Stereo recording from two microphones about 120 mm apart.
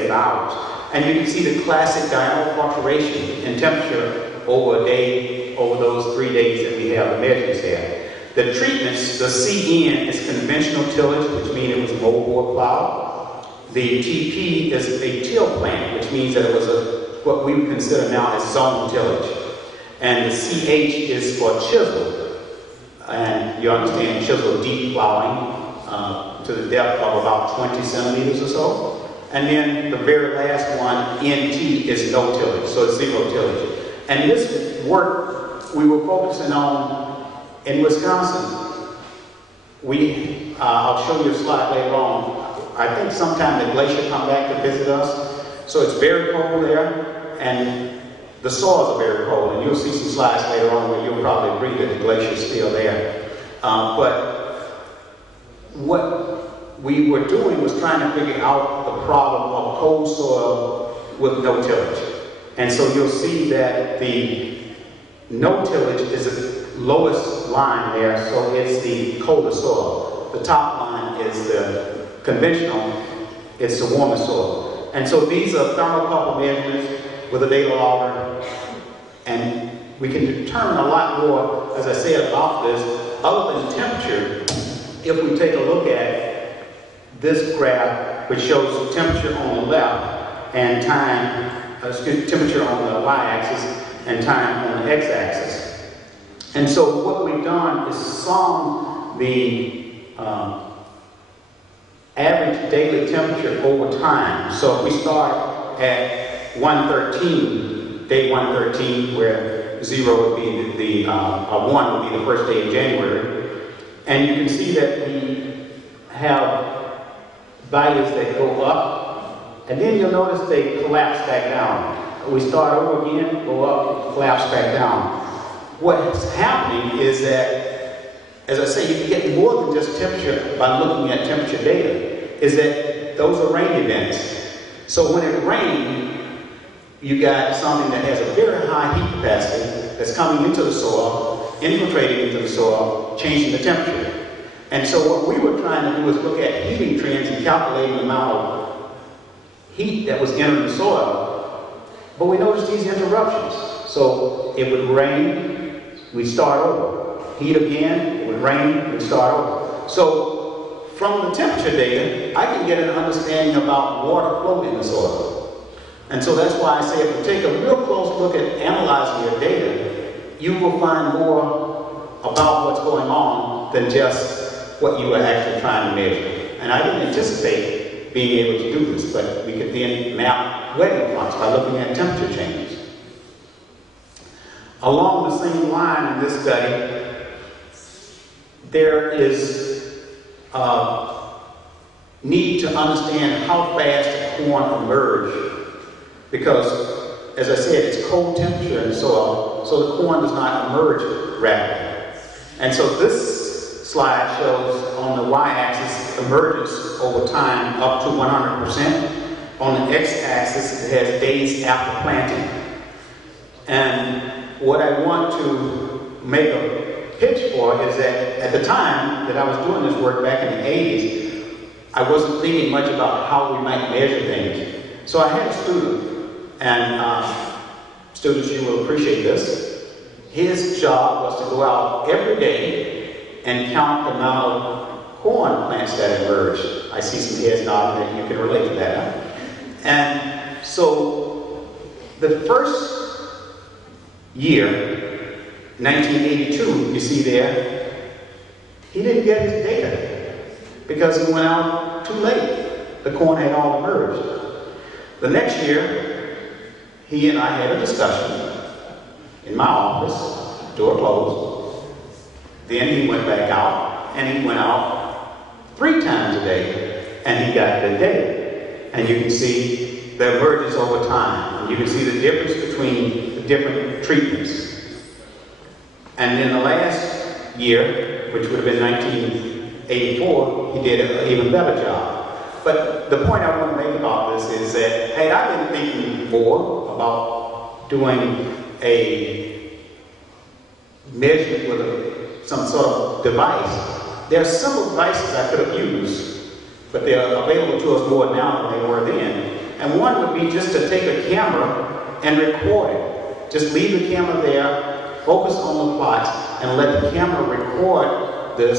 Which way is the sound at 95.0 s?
Centre (ahead or behind).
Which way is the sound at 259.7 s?
Centre (ahead or behind).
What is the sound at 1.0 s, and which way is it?
A man's voice, centre (ahead or behind).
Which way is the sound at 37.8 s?
5° right (ahead or behind).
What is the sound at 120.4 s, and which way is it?
A man's voice, centre (ahead or behind).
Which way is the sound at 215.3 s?
Centre (ahead or behind).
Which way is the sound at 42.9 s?
Centre (ahead or behind).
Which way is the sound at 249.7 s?
Centre (ahead or behind).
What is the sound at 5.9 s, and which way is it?
A man's voice, centre (ahead or behind).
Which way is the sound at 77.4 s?
Centre (ahead or behind).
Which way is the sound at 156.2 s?
Centre (ahead or behind).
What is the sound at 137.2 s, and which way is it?
A man's voice, 10° right (ahead or behind).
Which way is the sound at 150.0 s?
5° right (ahead or behind).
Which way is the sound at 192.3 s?
5° right (ahead or behind).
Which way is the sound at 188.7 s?
Centre (ahead or behind).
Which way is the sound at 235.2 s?
5° right (ahead or behind).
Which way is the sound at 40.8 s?
Centre (ahead or behind).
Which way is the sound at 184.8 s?
5° right (ahead or behind).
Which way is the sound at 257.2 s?
5° right (ahead or behind).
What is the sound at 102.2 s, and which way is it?
A man's voice, centre (ahead or behind).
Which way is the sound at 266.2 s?
Centre (ahead or behind).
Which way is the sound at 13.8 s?
Centre (ahead or behind).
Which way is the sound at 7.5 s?
Centre (ahead or behind).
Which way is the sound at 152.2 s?
5° right (ahead or behind).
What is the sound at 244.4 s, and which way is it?
A man's voice, centre (ahead or behind).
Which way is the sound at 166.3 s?
Centre (ahead or behind).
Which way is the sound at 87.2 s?
5° right (ahead or behind).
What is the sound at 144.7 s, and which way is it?
A man's voice, 10° right (ahead or behind).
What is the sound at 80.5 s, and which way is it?
A man's voice, centre (ahead or behind).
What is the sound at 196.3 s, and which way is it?
A man's voice, 5° right (ahead or behind).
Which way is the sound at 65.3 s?
5° right (ahead or behind).